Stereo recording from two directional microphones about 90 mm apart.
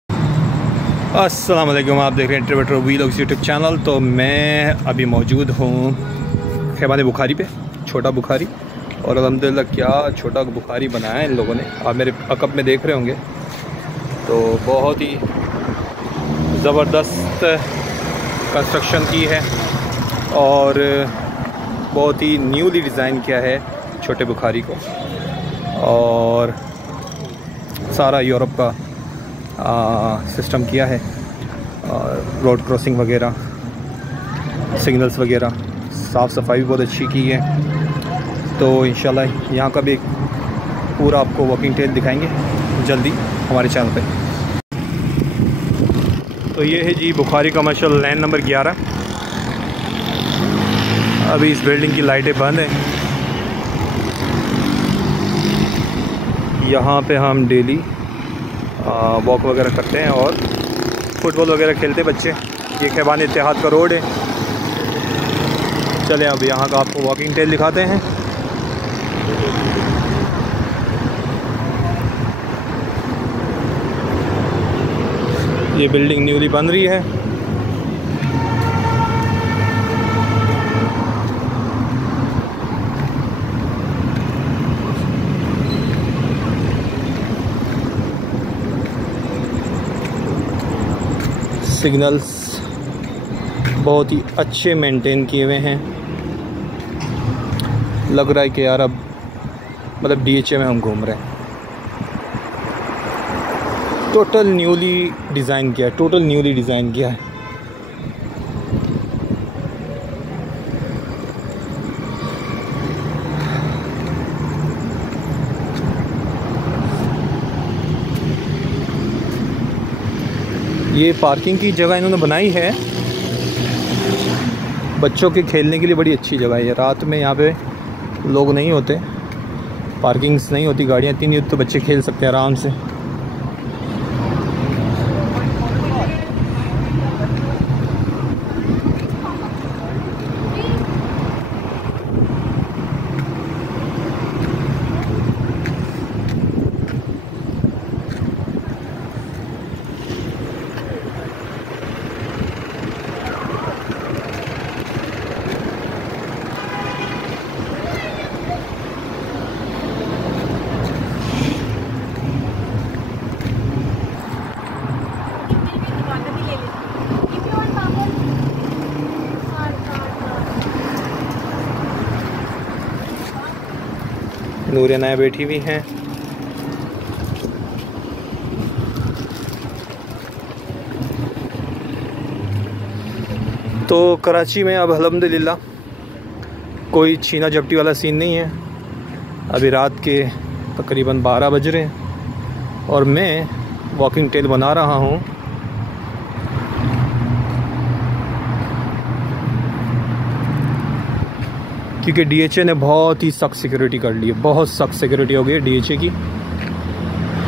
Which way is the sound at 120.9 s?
40° right (ahead or behind).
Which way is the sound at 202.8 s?
50° right (ahead or behind).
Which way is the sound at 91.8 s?
55° right (ahead or behind).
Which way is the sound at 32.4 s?
30° right (ahead or behind).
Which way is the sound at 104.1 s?
45° right (ahead or behind).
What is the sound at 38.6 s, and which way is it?
Speech, 20° right (ahead or behind).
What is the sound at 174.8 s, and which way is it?
Speech, 20° right (ahead or behind).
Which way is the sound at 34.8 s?
25° right (ahead or behind).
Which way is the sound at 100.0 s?
50° right (ahead or behind).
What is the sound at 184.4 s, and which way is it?
Speech, 40° right (ahead or behind).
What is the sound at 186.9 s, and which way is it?
Speech, 40° right (ahead or behind).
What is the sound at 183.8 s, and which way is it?
Speech, 35° right (ahead or behind).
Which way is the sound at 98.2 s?
45° right (ahead or behind).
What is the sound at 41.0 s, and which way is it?
Speech, 30° right (ahead or behind).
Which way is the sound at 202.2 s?
30° right (ahead or behind).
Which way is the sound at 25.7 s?
20° right (ahead or behind).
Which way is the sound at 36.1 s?
35° right (ahead or behind).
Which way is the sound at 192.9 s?
50° right (ahead or behind).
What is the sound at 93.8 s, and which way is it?
Speech, 60° right (ahead or behind).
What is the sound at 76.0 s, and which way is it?
Speech, 90° right.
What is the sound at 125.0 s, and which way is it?
Speech, 45° right (ahead or behind).